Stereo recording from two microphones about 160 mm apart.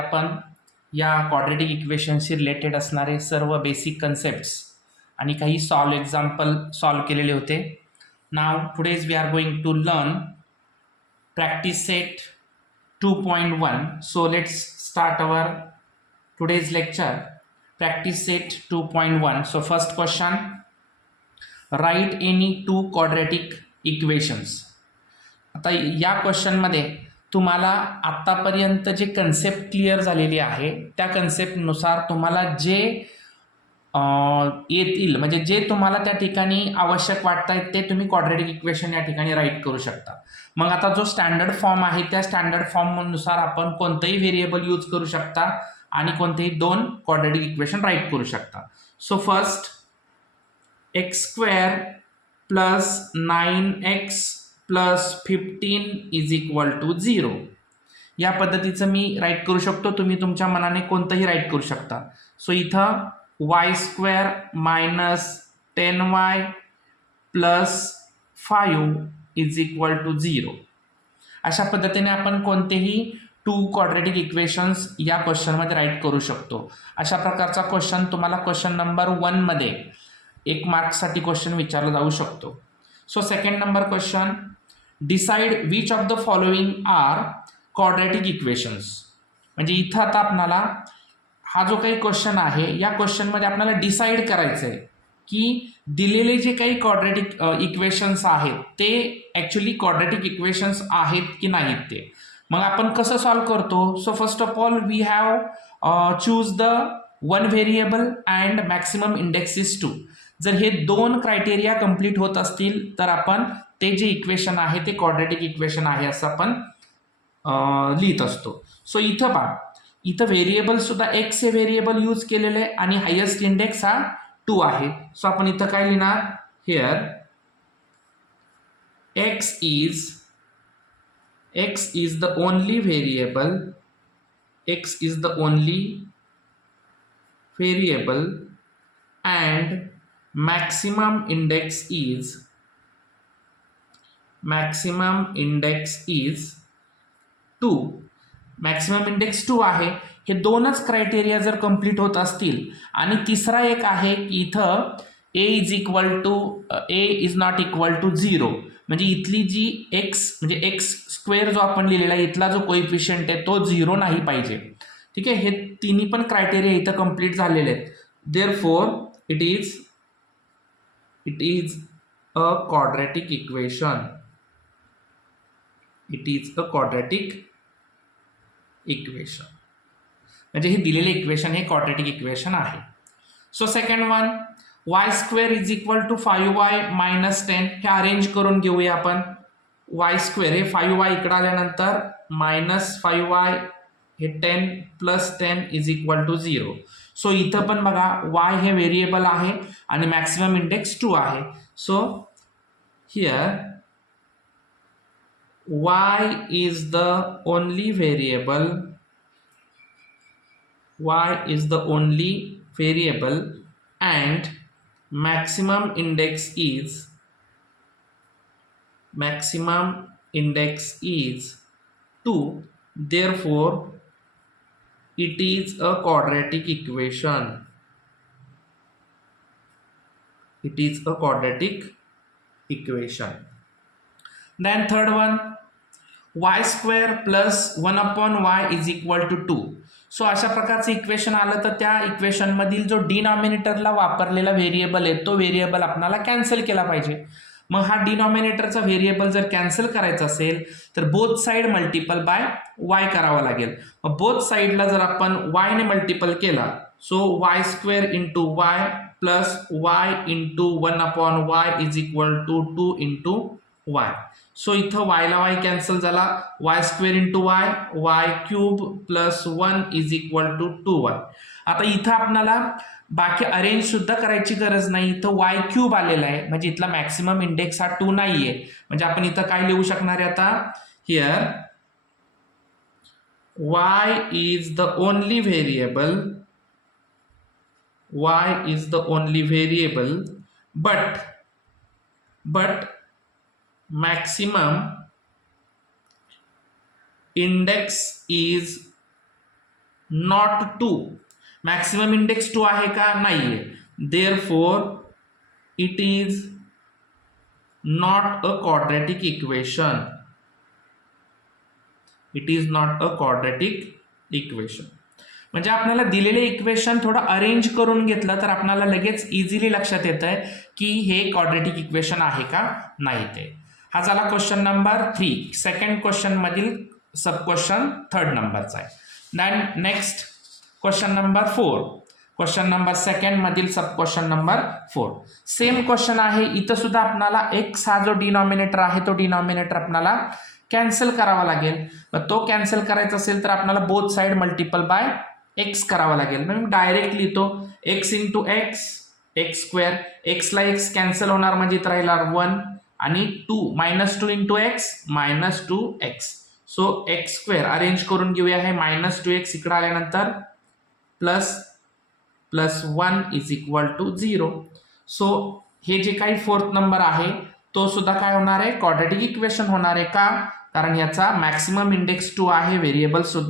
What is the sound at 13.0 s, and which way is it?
Speech, 30° left (ahead or behind).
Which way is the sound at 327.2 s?
50° left (ahead or behind).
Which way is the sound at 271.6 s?
50° left (ahead or behind).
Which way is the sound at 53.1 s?
10° left (ahead or behind).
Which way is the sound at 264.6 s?
40° left (ahead or behind).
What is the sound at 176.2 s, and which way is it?
A woman's voice, 20° left (ahead or behind).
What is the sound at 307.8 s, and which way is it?
Speech, 40° left (ahead or behind).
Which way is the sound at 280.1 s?
50° left (ahead or behind).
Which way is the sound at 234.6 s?
40° left (ahead or behind).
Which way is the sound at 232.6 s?
20° left (ahead or behind).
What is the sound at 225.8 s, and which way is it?
Speech, 30° left (ahead or behind).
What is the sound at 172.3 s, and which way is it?
A woman's voice, 20° left (ahead or behind).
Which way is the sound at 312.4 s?
45° left (ahead or behind).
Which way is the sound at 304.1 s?
45° left (ahead or behind).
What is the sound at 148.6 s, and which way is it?
Speech, 25° left (ahead or behind).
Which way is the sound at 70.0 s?
10° left (ahead or behind).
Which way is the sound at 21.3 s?
25° left (ahead or behind).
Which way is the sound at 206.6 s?
35° left (ahead or behind).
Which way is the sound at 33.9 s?
30° left (ahead or behind).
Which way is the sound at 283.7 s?
40° left (ahead or behind).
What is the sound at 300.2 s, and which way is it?
A man's voice, 40° left (ahead or behind).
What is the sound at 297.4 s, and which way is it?
A man's voice, 40° left (ahead or behind).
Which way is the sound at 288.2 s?
40° left (ahead or behind).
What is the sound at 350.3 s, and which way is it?
Speech, 15° left (ahead or behind).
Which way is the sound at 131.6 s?
25° left (ahead or behind).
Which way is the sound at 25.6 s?
30° left (ahead or behind).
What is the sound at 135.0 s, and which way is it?
Speech, 20° left (ahead or behind).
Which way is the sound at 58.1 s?
20° left (ahead or behind).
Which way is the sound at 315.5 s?
45° left (ahead or behind).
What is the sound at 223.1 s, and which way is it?
Speech, 30° left (ahead or behind).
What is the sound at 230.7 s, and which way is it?
Speech, 30° left (ahead or behind).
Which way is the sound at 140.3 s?
20° left (ahead or behind).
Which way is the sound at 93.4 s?
35° left (ahead or behind).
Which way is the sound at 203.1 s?
35° left (ahead or behind).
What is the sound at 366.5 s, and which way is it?
A man's voice, 30° left (ahead or behind).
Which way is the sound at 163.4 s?
30° left (ahead or behind).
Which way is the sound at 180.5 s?
30° left (ahead or behind).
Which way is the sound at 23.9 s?
25° left (ahead or behind).